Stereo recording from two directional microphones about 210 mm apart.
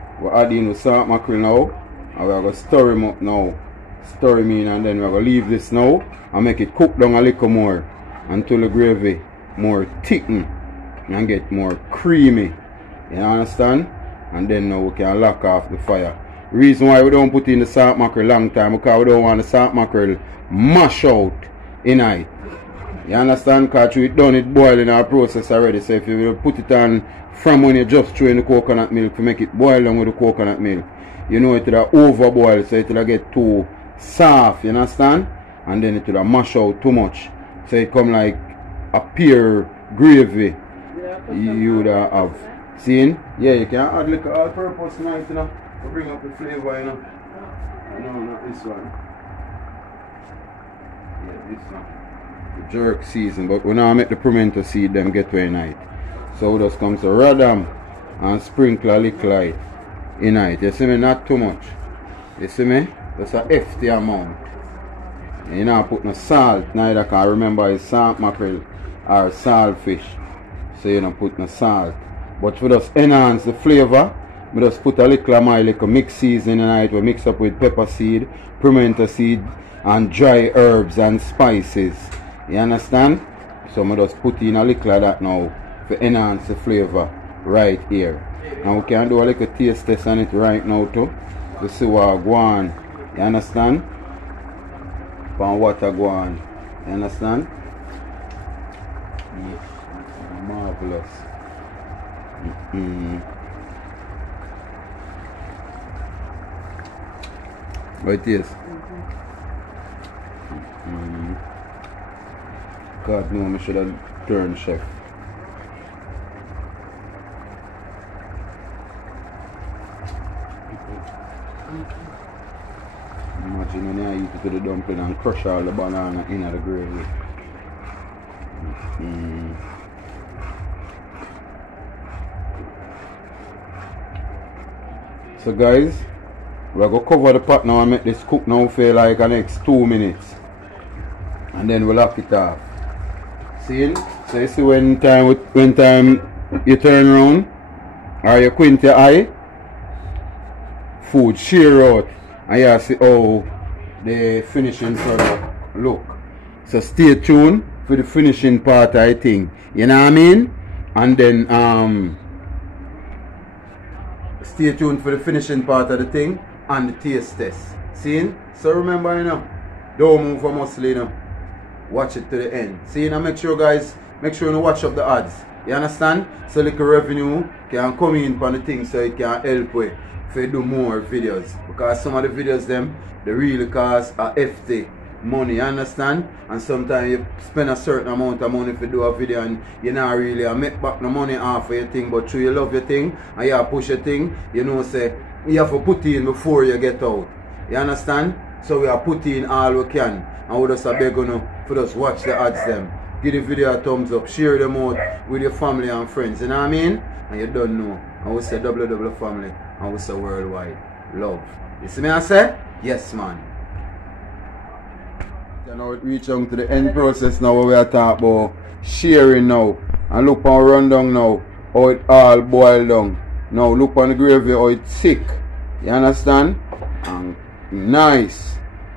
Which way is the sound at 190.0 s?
5° left (ahead or behind).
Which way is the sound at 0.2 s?
45° left (ahead or behind).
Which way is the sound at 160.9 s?
55° left (ahead or behind).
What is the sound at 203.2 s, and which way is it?
Speech, 5° left (ahead or behind).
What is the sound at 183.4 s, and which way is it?
Speech, 5° left (ahead or behind).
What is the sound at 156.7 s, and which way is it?
Speech, 45° left (ahead or behind).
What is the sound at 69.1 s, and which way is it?
A man's voice, 40° left (ahead or behind).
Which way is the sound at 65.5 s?
50° left (ahead or behind).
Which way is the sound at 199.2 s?
5° left (ahead or behind).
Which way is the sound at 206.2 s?
5° left (ahead or behind).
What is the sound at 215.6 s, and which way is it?
A man's voice, 20° left (ahead or behind).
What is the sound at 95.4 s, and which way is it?
Speech, 25° left (ahead or behind).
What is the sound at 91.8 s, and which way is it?
Speech, 45° left (ahead or behind).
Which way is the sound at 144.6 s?
40° left (ahead or behind).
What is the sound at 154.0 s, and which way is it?
Speech, 35° left (ahead or behind).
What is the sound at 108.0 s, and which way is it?
Speech, 45° left (ahead or behind).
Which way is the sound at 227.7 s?
20° left (ahead or behind).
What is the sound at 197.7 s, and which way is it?
Speech, 5° left (ahead or behind).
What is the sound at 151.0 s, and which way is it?
A man's voice, 40° left (ahead or behind).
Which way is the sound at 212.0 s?
5° left (ahead or behind).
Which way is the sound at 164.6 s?
5° left (ahead or behind).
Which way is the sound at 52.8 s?
50° left (ahead or behind).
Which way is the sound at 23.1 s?
45° left (ahead or behind).